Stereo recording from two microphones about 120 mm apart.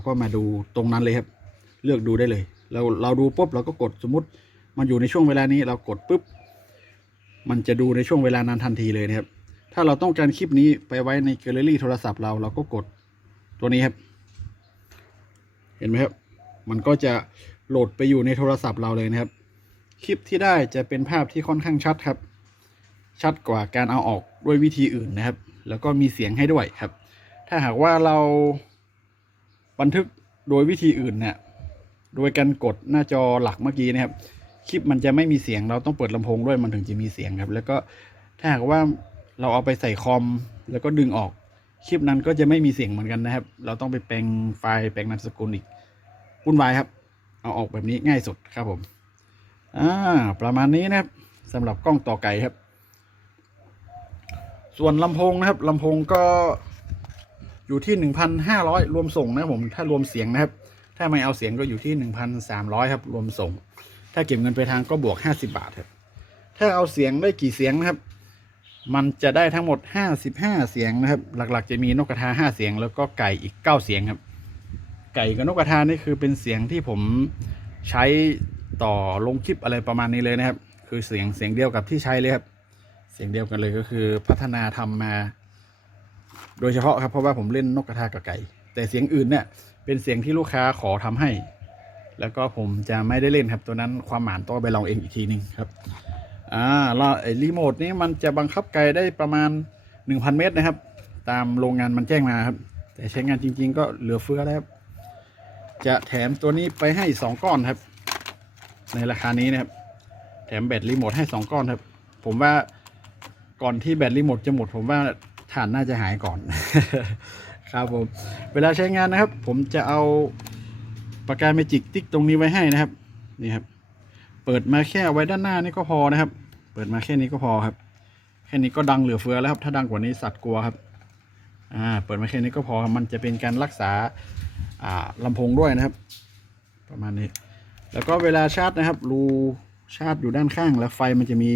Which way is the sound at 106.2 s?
35° right (ahead or behind).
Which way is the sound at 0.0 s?
Centre (ahead or behind).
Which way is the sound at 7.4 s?
5° right (ahead or behind).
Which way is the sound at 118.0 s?
15° right (ahead or behind).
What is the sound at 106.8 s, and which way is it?
A man's voice, 25° right (ahead or behind).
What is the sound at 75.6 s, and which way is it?
Speech, centre (ahead or behind).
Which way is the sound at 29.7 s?
15° right (ahead or behind).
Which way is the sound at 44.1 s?
15° left (ahead or behind).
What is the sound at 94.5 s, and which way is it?
Speech, 30° right (ahead or behind).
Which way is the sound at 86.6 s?
30° right (ahead or behind).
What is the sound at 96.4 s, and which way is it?
A man's voice, 25° right (ahead or behind).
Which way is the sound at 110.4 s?
10° right (ahead or behind).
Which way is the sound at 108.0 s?
15° right (ahead or behind).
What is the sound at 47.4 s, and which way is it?
Speech, 5° right (ahead or behind).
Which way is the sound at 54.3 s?
10° right (ahead or behind).